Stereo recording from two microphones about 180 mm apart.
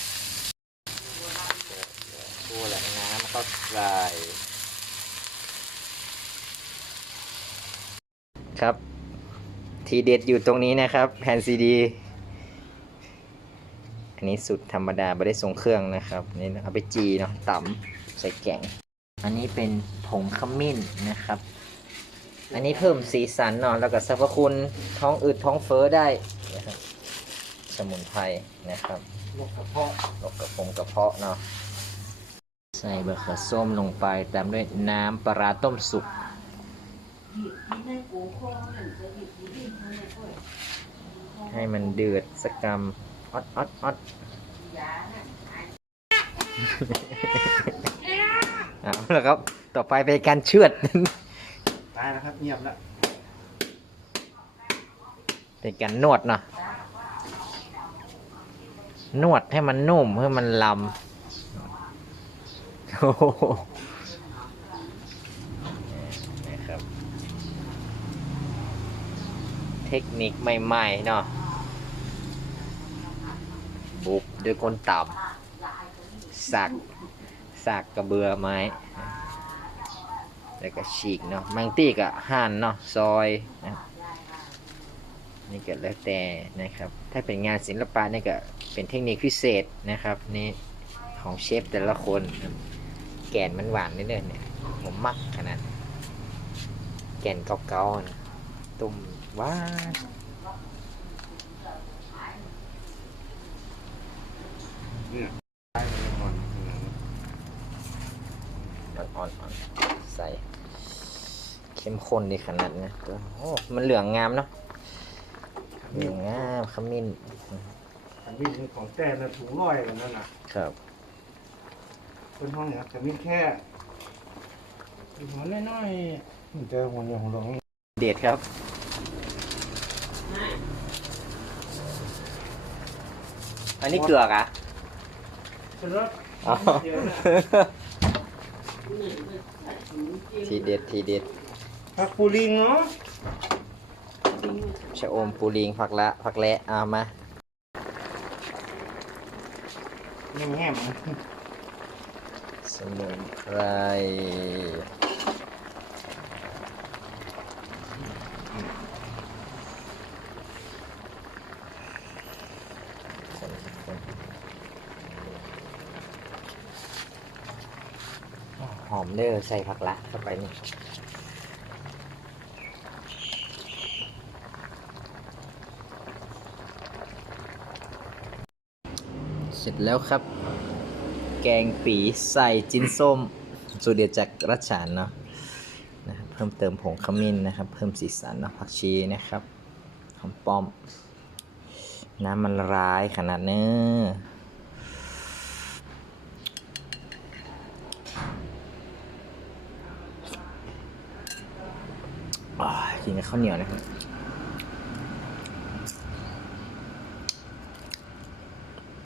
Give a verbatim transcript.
ตัวแหล่งน้ำก็ใส่ครับทีเด็ดอยู่ตรงนี้นะครับแผ่นซีดีอันนี้สุดธรรมดาไม่ได้ทรงเครื่องนะครับนี่เอาไปจีเนาะตำใส่แกงอันนี้เป็นผงขมิ้นนะครับอันนี้เพิ่มสีสันเนาะแล้วก็สรรพคุณท้องอืดท้องเฟ้อได้นะครับสมุนไพรนะครับโรคกระเพาะโรคกระพงกระเพาะเนาะใส่บะเขือส้มลงไปตามด้วยน้ำปลาต้มสุกให้มันเดือดสักกำอดอดอดเอาแล้วครับต่อไปเป็นการเชือดตายแล้วครับเงียบแล้วเป็นการนวดเนาะนวดให้มันนุ่มให้มันลำโอ้โหนะครับเทคนิคใหม่ๆเนาะบุบด้วยก้นต่ำสักสักกระเบือไม้แล้วก็ฉีกเนาะบางที่ก็หั่นเนาะซอยนะนี่ก็แล้วแต่นะครับถ้าเป็นงานศิลปะนี่ก็เป็นเทคนิคพิเศษนะครับนี่ของเชฟแต่ละคนแก่นมันหวานนิดเดียวเนี่ยผมมักขนาดแก่นเก่าๆนะตุ่มหวานอ่อนๆใส่เข้มข้นดีขนาดนะโอ้มันเหลืองงามเนาะเหลืองงามขมิ้นขมิ้นของแต่นะถุงร้อยกันนั่นน่ะครับเป็นห้องเนี่ยขมิ้นแค่หัวน้อยๆมันเจอหัวใหญ่หัวหลงเด็ดครับอันนี้เกลืออะทีเด็ดทีเด็ดผักปูลิงเนาะชะอมปูลิงผักละผักและเอามาแง่ๆสมุนไพรหอมเด้อใส่ผักละเข้าไปนี่เสร็จแล้วครับแกงปีใส่จิ้นส้มสูตรเด็ดจากรัชฉานเนาะนะครับเพิ่มเติมผงขมิ้นนะครับเพิ่มสีสันเนาะผักชีนะครับหอมป้อมน้ำมันร้ายขนาดนี้กินกับข้าวเหนียวนะครับ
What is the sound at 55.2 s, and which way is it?
Speech, centre (ahead or behind).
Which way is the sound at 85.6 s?
10° right (ahead or behind).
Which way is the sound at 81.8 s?
5° right (ahead or behind).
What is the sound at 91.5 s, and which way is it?
Speech, centre (ahead or behind).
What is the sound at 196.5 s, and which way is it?
Mechanisms, 15° right (ahead or behind).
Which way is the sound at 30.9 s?
15° right (ahead or behind).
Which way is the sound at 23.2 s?
5° right (ahead or behind).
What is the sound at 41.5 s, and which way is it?
Speech, 15° right (ahead or behind).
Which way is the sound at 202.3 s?
15° right (ahead or behind).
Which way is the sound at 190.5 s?
15° right (ahead or behind).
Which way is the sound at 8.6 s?
10° right (ahead or behind).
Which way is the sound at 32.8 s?
20° right (ahead or behind).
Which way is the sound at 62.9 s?
10° left (ahead or behind).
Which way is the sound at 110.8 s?
10° right (ahead or behind).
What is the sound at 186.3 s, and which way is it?
Speech, 15° right (ahead or behind).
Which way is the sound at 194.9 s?
15° right (ahead or behind).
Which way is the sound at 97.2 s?
Centre (ahead or behind).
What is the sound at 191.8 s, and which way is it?
Speech, 15° right (ahead or behind).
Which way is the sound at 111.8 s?
10° right (ahead or behind).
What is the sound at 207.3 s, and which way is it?
Scissors, 20° right (ahead or behind).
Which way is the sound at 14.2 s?
Centre (ahead or behind).